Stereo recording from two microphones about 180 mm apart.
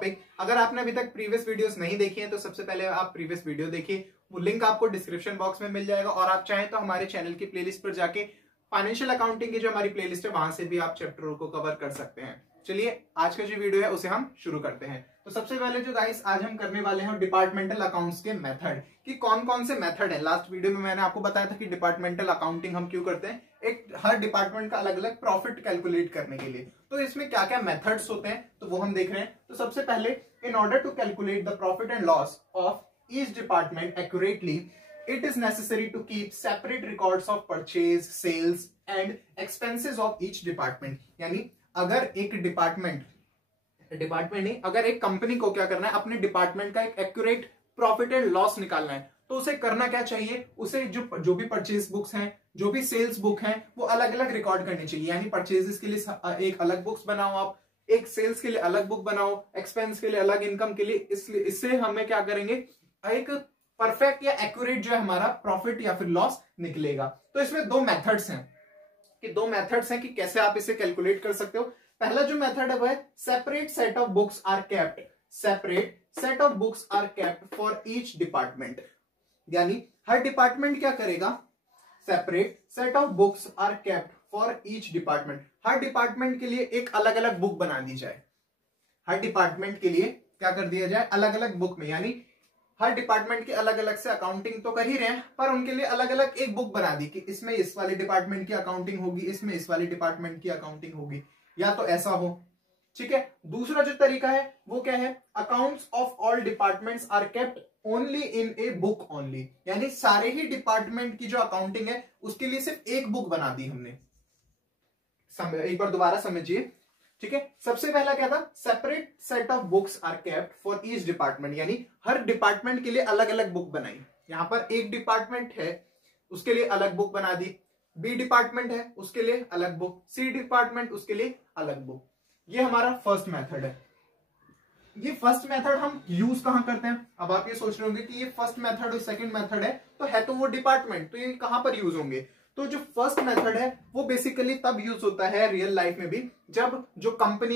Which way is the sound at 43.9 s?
Centre (ahead or behind).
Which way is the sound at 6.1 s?
10° right (ahead or behind).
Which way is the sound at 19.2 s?
10° right (ahead or behind).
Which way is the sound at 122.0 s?
5° left (ahead or behind).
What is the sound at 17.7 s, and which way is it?
Speech, 20° right (ahead or behind).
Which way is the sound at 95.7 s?
15° right (ahead or behind).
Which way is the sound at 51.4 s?
20° right (ahead or behind).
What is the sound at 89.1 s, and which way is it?
Speech, 15° right (ahead or behind).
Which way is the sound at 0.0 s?
Centre (ahead or behind).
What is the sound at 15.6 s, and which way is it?
Speech, 15° right (ahead or behind).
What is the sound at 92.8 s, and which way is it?
Speech, 15° right (ahead or behind).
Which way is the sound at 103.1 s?
10° right (ahead or behind).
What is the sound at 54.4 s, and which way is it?
Speech, 15° right (ahead or behind).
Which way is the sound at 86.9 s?
Centre (ahead or behind).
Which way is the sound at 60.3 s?
10° left (ahead or behind).